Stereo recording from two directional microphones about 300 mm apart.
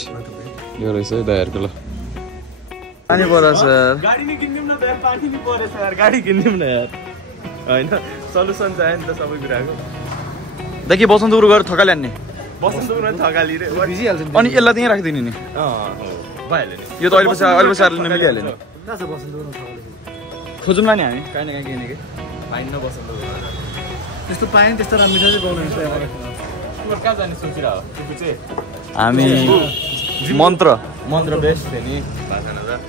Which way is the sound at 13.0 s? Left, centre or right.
Right.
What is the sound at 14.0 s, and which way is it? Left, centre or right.
Speech, centre.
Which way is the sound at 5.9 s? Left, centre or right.
Right.